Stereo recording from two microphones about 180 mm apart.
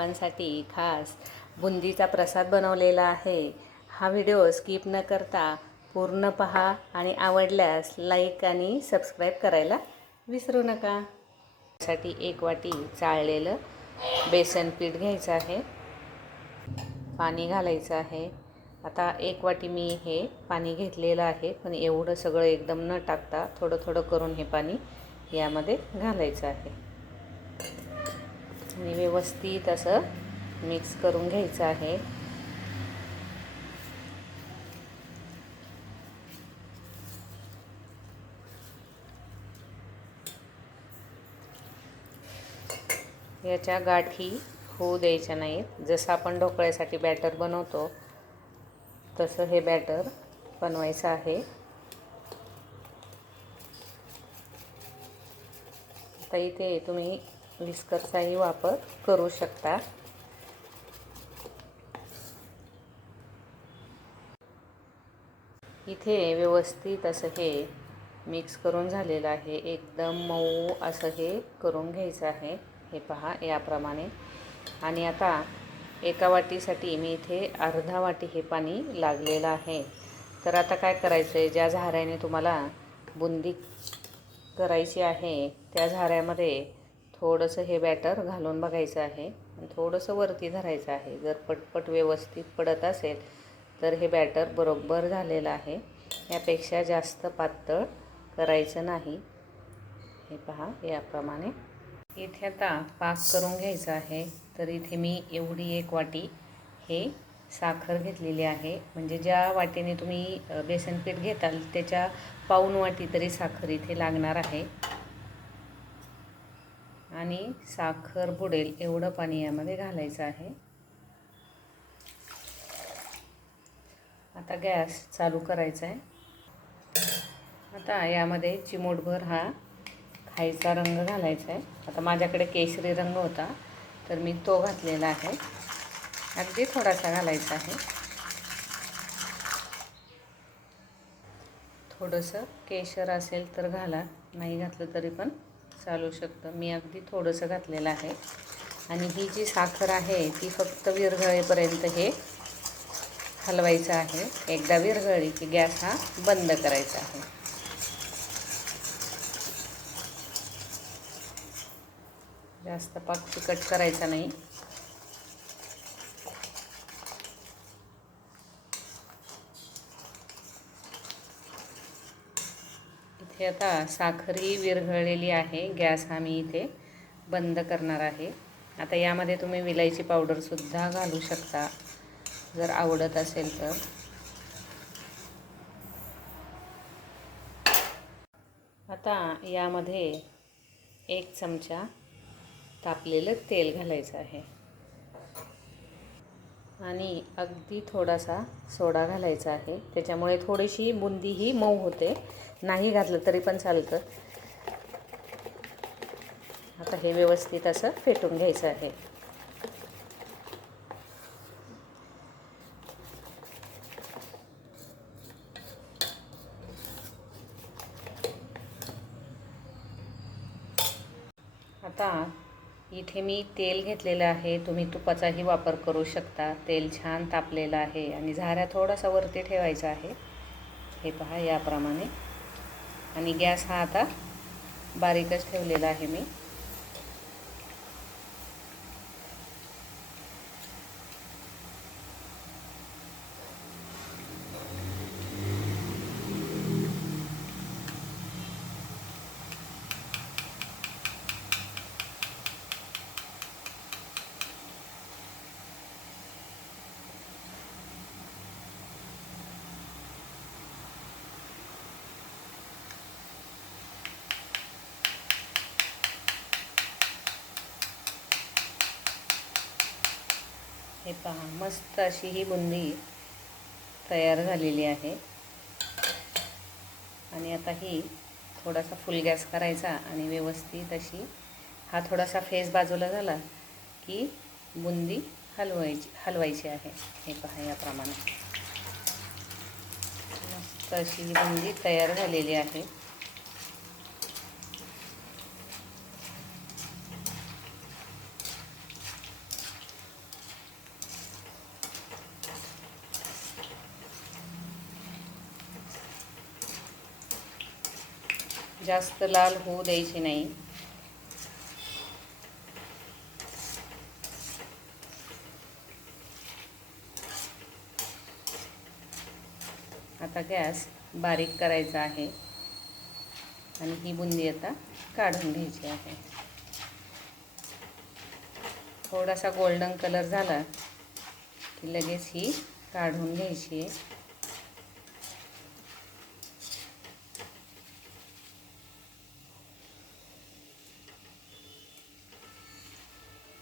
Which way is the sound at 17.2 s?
5° right (ahead or behind).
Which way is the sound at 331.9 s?
5° left (ahead or behind).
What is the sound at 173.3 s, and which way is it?
A woman's voice, centre (ahead or behind).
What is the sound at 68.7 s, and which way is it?
A woman's voice, 5° right (ahead or behind).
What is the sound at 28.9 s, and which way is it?
A woman's voice, 10° right (ahead or behind).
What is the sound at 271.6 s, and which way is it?
Speech, 5° right (ahead or behind).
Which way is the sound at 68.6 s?
5° right (ahead or behind).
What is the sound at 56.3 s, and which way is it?
Speech, 15° right (ahead or behind).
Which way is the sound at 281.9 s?
5° left (ahead or behind).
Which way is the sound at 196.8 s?
20° left (ahead or behind).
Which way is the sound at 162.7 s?
10° left (ahead or behind).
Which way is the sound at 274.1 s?
Centre (ahead or behind).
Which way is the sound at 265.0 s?
10° right (ahead or behind).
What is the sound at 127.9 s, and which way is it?
A woman's voice, 10° left (ahead or behind).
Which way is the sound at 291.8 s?
5° right (ahead or behind).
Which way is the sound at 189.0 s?
30° left (ahead or behind).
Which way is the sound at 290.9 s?
5° right (ahead or behind).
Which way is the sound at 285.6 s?
Centre (ahead or behind).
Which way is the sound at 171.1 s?
5° right (ahead or behind).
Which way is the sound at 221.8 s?
15° right (ahead or behind).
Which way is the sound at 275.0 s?
10° right (ahead or behind).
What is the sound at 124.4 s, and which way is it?
Speech, 10° right (ahead or behind).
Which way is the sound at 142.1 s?
Centre (ahead or behind).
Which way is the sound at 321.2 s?
5° left (ahead or behind).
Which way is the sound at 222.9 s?
Centre (ahead or behind).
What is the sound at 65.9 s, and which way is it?
A woman's voice, 5° right (ahead or behind).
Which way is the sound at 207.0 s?
20° left (ahead or behind).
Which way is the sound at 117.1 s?
5° left (ahead or behind).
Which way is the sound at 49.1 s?
10° right (ahead or behind).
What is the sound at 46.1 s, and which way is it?
Speech, 5° right (ahead or behind).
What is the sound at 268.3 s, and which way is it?
Finger snapping, 10° right (ahead or behind).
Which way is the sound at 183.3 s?
Centre (ahead or behind).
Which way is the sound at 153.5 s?
5° right (ahead or behind).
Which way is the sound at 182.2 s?
Centre (ahead or behind).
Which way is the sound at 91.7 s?
Centre (ahead or behind).